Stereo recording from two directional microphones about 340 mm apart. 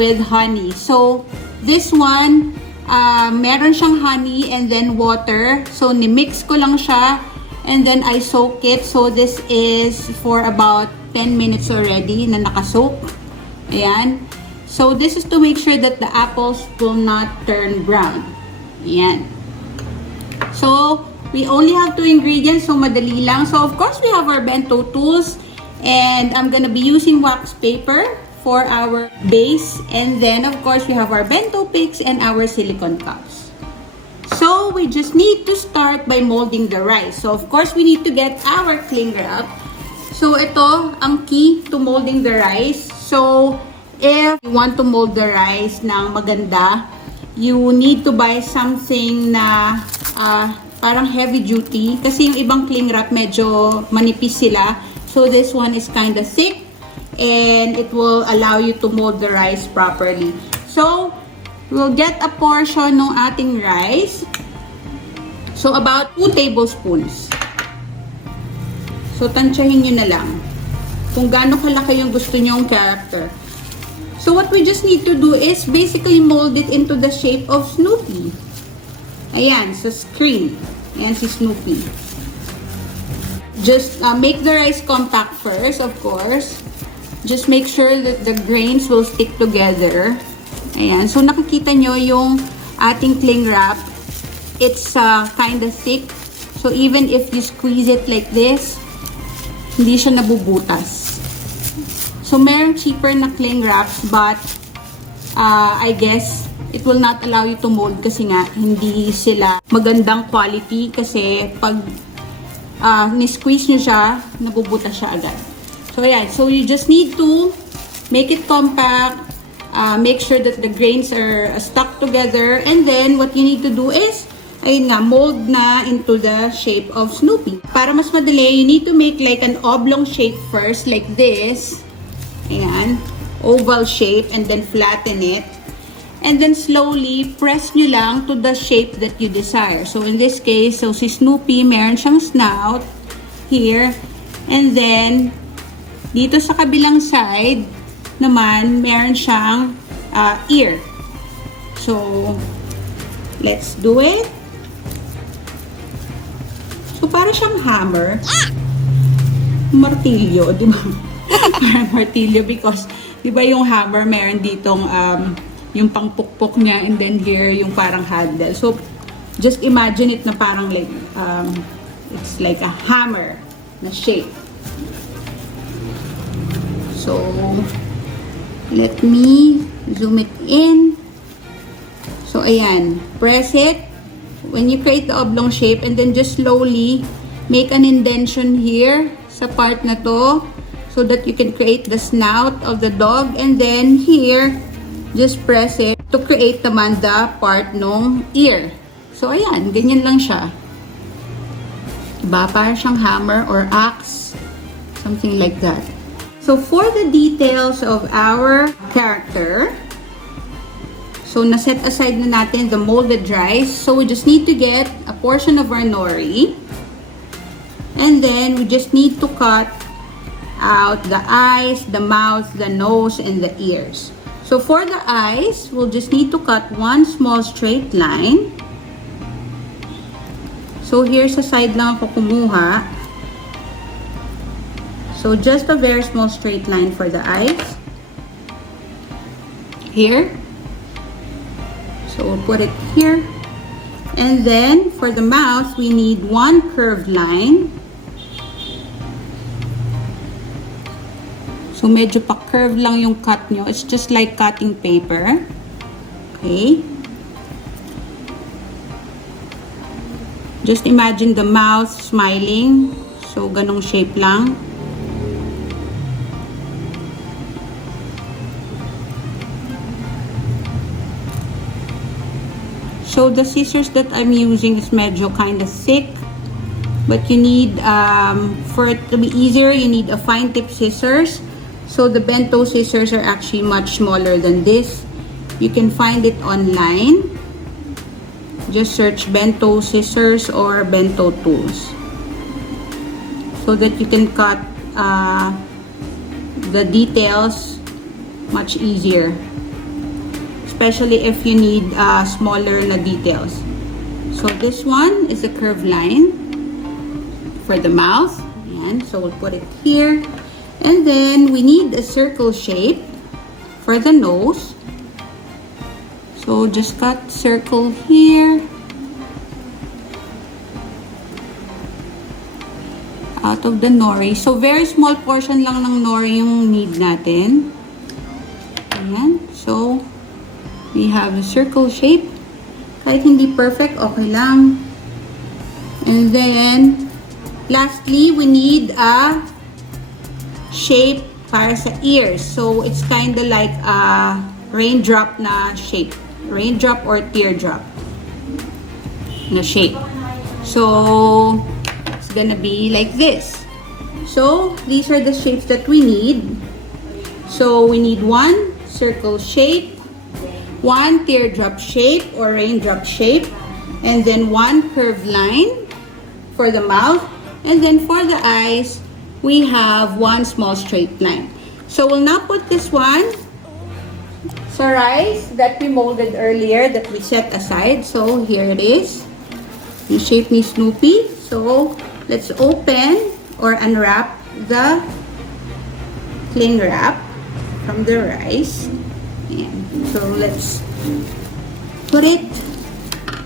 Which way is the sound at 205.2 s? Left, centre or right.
Centre.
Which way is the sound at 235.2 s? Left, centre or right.
Centre.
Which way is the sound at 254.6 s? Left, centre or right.
Centre.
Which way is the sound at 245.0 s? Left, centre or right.
Centre.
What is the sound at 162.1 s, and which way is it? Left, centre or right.
A woman's voice, centre.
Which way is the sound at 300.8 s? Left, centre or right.
Centre.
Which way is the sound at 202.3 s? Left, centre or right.
Centre.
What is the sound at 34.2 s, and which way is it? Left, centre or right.
A woman's voice, centre.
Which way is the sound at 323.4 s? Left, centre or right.
Centre.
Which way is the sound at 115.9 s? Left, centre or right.
Centre.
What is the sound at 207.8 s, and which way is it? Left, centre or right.
A woman's voice, centre.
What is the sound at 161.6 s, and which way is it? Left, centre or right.
A woman's voice, centre.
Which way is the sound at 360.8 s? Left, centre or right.
Centre.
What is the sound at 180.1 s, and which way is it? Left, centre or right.
Speech, centre.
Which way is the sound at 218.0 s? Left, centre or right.
Centre.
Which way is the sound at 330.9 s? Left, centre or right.
Centre.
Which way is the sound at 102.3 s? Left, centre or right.
Centre.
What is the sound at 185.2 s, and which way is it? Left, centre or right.
A woman's voice, centre.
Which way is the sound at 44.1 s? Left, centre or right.
Centre.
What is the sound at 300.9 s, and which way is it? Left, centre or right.
A woman's voice, centre.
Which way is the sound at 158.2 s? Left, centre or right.
Centre.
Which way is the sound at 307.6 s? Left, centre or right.
Centre.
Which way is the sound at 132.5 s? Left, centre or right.
Centre.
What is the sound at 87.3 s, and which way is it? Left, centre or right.
A woman's voice, centre.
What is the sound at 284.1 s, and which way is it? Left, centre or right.
Speech, centre.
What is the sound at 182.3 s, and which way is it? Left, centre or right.
A woman's voice, centre.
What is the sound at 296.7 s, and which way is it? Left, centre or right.
Speech, centre.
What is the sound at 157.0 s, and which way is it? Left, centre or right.
A woman's voice, centre.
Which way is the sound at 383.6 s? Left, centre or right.
Centre.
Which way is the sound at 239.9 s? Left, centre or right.
Centre.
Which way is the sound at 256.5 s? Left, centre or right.
Centre.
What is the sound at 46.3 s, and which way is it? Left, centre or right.
A woman's voice, centre.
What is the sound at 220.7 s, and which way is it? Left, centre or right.
A woman's voice, centre.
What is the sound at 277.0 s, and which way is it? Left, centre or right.
A woman's voice, centre.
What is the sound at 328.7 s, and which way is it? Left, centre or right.
Music, centre.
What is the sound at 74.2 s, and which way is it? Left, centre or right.
A woman's voice, centre.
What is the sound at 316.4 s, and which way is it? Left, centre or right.
A woman's voice, centre.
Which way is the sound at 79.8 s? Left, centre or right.
Centre.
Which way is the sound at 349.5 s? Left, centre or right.
Centre.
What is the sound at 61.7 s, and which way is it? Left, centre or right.
A woman's voice, centre.